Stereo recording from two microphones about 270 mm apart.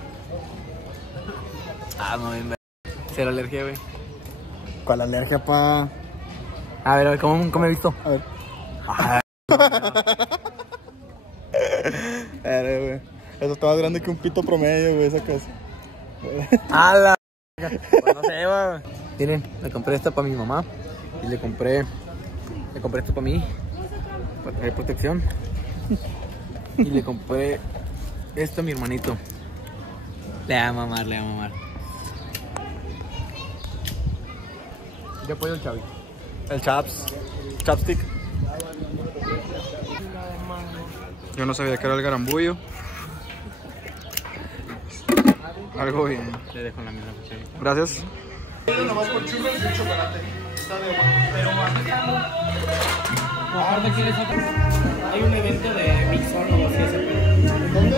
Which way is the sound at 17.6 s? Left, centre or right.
Right.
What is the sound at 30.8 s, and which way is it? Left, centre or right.
Speech, left.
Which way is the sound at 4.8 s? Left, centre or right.
Centre.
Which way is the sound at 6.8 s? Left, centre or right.
Centre.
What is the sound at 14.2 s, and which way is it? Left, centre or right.
Speech, right.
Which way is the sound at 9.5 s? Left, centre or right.
Centre.